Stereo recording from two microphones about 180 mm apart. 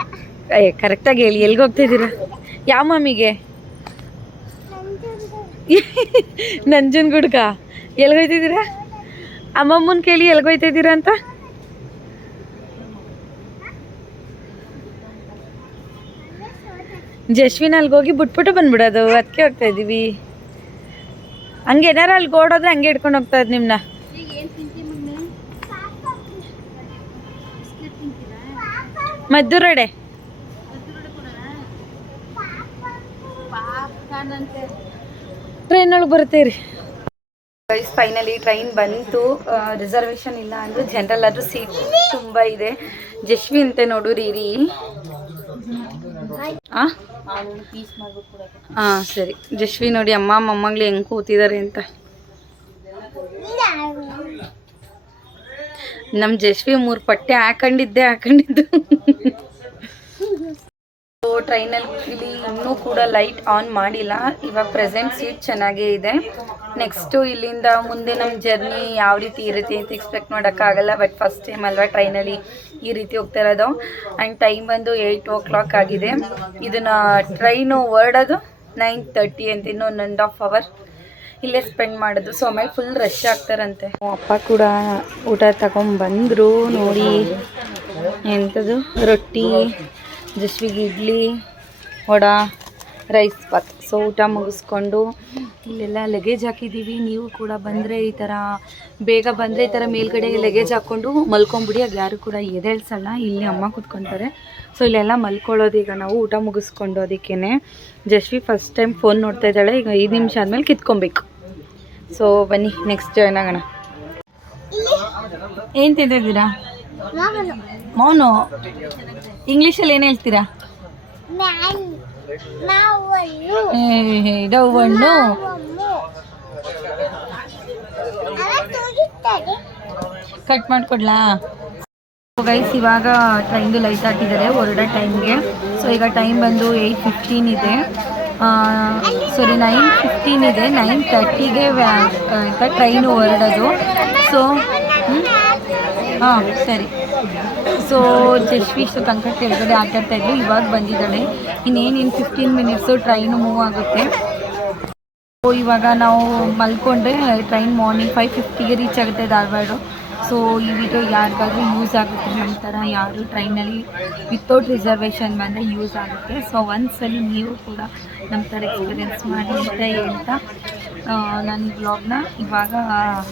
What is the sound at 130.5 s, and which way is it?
Speech, 30° right (ahead or behind).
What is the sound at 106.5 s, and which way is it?
Speech, 10° right (ahead or behind).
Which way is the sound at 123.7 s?
30° right (ahead or behind).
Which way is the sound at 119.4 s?
30° right (ahead or behind).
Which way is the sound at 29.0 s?
10° left (ahead or behind).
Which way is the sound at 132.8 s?
5° left (ahead or behind).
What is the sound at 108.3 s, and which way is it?
A woman's voice, 5° left (ahead or behind).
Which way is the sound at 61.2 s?
15° left (ahead or behind).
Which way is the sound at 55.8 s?
Centre (ahead or behind).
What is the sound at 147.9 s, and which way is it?
A woman's voice, 10° left (ahead or behind).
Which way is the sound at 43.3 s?
10° left (ahead or behind).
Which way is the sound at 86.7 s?
5° left (ahead or behind).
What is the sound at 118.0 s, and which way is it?
Speech, 30° right (ahead or behind).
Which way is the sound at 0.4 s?
10° left (ahead or behind).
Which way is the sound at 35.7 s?
25° left (ahead or behind).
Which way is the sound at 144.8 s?
30° left (ahead or behind).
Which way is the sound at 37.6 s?
10° left (ahead or behind).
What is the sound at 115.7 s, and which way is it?
Speech, 30° right (ahead or behind).